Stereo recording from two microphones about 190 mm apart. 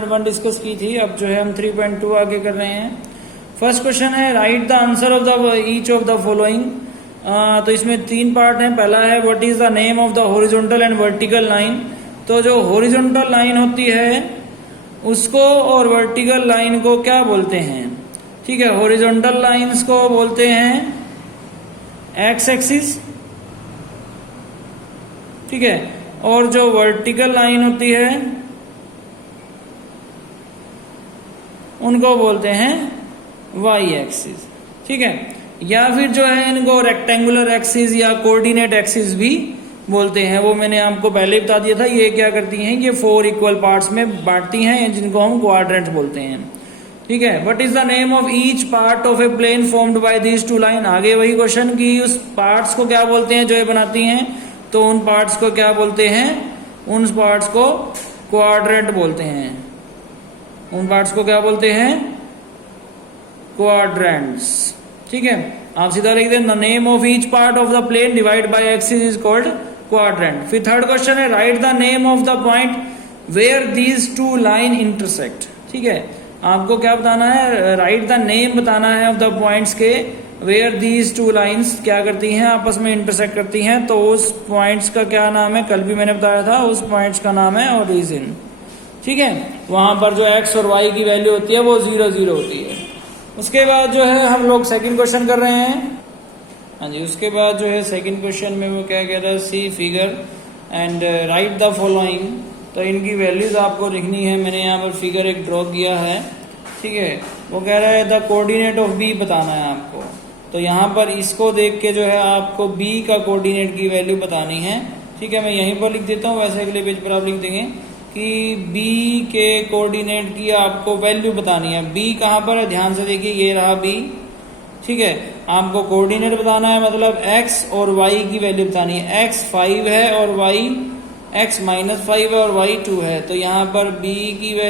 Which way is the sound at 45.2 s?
45° right (ahead or behind).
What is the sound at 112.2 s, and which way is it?
A man's voice, 40° right (ahead or behind).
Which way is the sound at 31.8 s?
45° right (ahead or behind).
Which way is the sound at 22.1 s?
45° right (ahead or behind).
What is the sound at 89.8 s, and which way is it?
A man's voice, 35° right (ahead or behind).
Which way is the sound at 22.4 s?
40° right (ahead or behind).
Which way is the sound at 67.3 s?
55° right (ahead or behind).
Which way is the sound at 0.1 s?
35° right (ahead or behind).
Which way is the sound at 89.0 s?
45° right (ahead or behind).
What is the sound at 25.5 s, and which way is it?
Speech, 45° right (ahead or behind).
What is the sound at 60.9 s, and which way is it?
Speech, 55° right (ahead or behind).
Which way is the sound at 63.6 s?
55° right (ahead or behind).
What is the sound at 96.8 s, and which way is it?
A man's voice, 30° right (ahead or behind).